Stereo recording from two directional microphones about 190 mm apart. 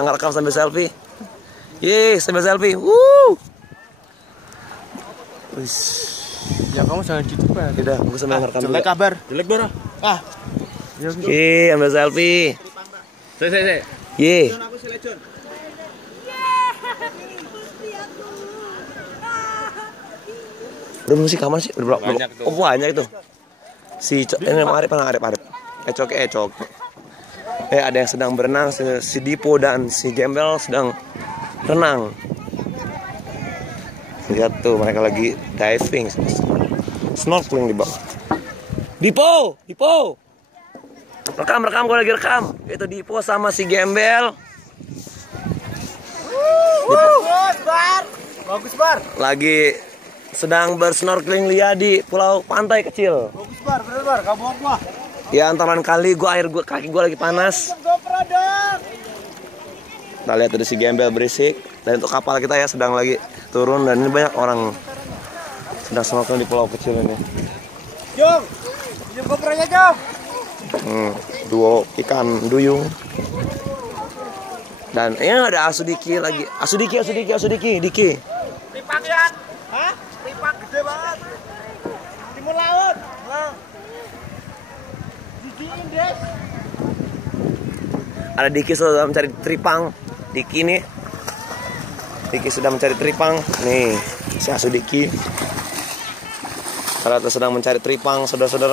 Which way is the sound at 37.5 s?
10° right (ahead or behind).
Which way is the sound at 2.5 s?
20° left (ahead or behind).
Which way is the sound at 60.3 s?
20° left (ahead or behind).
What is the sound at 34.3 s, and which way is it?
Speech, 15° left (ahead or behind).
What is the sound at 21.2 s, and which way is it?
Speech, 5° right (ahead or behind).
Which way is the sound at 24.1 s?
20° left (ahead or behind).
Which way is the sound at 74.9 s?
15° left (ahead or behind).